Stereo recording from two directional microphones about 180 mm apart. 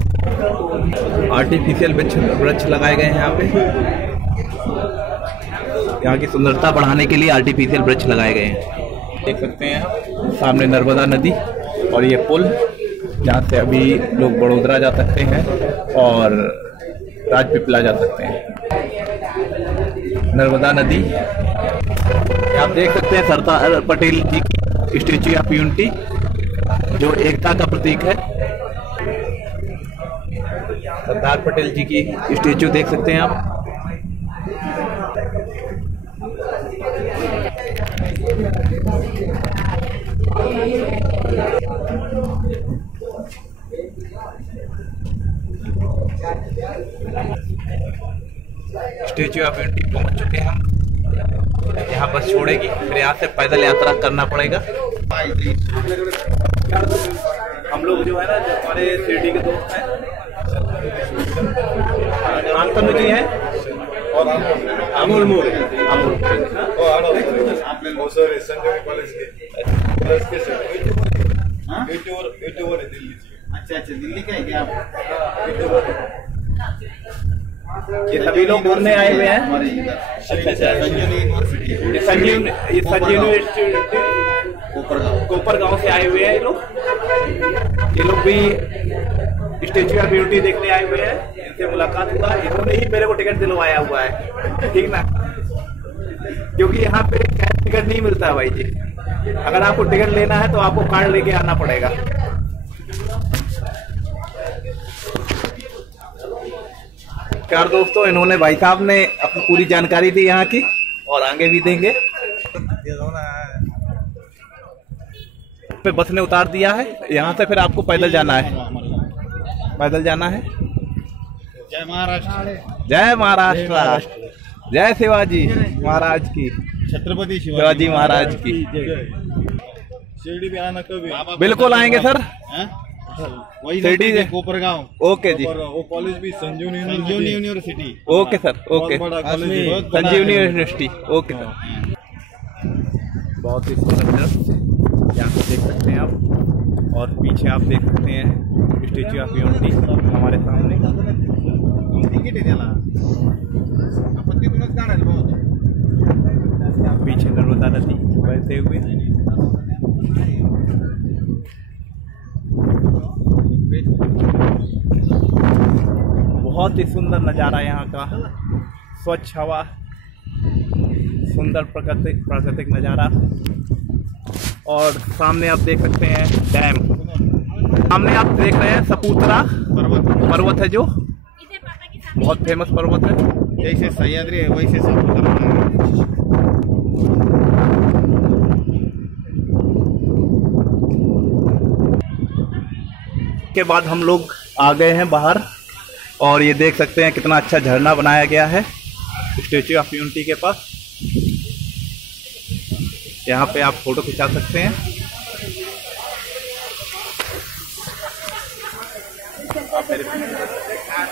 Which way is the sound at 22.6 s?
10° left (ahead or behind).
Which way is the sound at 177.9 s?
5° left (ahead or behind).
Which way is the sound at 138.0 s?
Centre (ahead or behind).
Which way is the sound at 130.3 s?
5° left (ahead or behind).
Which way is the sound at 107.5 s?
10° left (ahead or behind).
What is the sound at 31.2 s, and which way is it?
Speech, 10° left (ahead or behind).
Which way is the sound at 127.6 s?
5° right (ahead or behind).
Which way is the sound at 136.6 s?
5° left (ahead or behind).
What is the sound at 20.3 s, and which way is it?
A man's voice, centre (ahead or behind).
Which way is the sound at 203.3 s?
15° left (ahead or behind).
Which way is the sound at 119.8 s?
10° left (ahead or behind).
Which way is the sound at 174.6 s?
45° right (ahead or behind).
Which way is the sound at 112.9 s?
15° right (ahead or behind).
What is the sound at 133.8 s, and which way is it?
A man's voice, centre (ahead or behind).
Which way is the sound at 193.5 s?
5° left (ahead or behind).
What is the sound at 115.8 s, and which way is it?
A man's voice, 5° left (ahead or behind).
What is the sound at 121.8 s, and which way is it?
Speech, 20° left (ahead or behind).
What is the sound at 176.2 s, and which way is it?
Speech, 20° right (ahead or behind).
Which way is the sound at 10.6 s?
15° right (ahead or behind).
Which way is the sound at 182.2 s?
5° left (ahead or behind).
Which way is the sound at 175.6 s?
30° right (ahead or behind).